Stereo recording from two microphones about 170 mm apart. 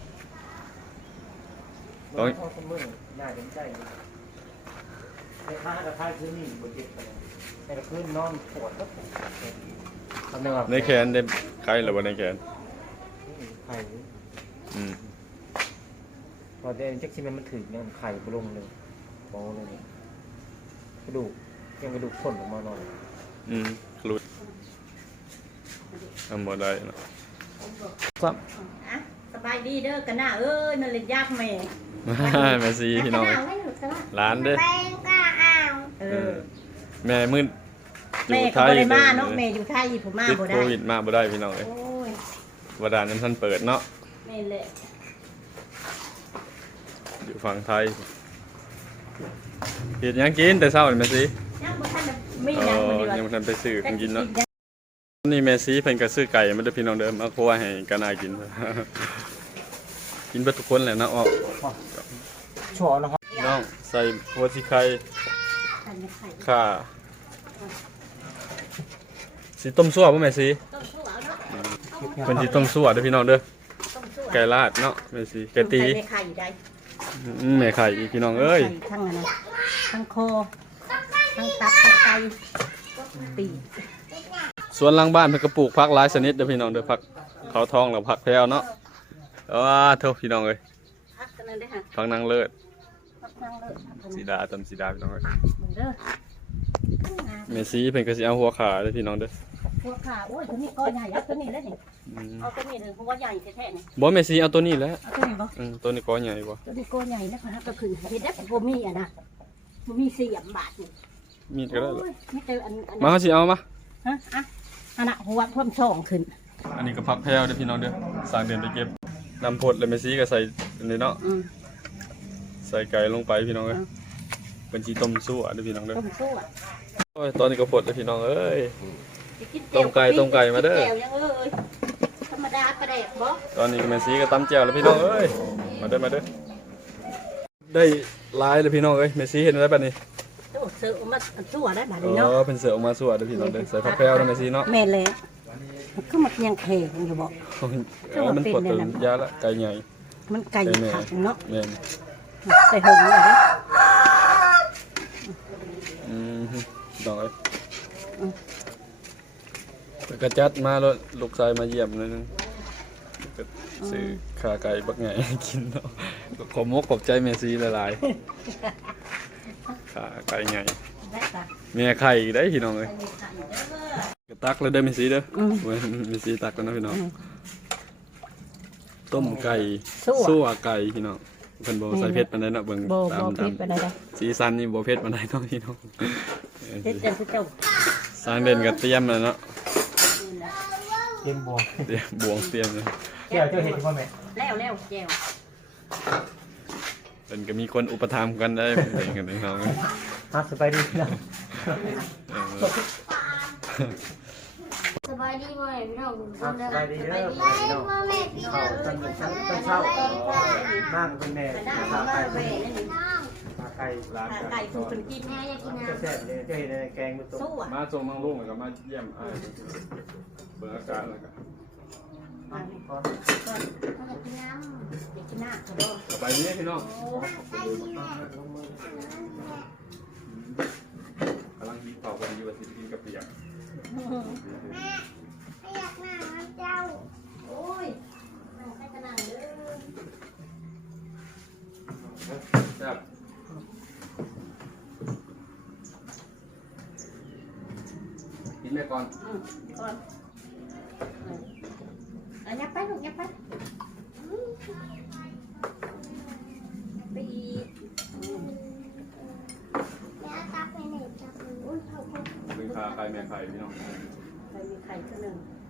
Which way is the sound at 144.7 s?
30° right (ahead or behind).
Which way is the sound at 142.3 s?
5° right (ahead or behind).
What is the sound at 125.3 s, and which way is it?
Speech, 10° right (ahead or behind).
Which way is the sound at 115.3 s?
30° left (ahead or behind).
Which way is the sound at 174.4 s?
Centre (ahead or behind).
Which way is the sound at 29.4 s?
15° left (ahead or behind).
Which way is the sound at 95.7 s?
25° left (ahead or behind).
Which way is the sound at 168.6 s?
5° left (ahead or behind).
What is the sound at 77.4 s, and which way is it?
Speech, 5° right (ahead or behind).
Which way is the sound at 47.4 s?
Centre (ahead or behind).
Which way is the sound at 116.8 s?
10° right (ahead or behind).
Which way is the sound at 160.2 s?
Centre (ahead or behind).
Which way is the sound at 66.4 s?
10° right (ahead or behind).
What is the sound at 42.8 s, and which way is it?
A woman's voice, centre (ahead or behind).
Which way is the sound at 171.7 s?
5° left (ahead or behind).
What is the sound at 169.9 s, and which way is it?
Speech, 5° left (ahead or behind).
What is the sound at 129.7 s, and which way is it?
Speech, centre (ahead or behind).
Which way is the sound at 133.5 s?
5° right (ahead or behind).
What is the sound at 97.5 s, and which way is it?
Speech, centre (ahead or behind).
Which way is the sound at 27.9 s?
5° left (ahead or behind).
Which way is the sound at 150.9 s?
10° right (ahead or behind).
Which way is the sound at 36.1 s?
Centre (ahead or behind).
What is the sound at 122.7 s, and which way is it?
Speech, 10° right (ahead or behind).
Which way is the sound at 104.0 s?
5° left (ahead or behind).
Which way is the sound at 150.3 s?
20° right (ahead or behind).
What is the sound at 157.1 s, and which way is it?
Speech, 5° right (ahead or behind).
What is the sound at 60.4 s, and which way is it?
Speech, 5° left (ahead or behind).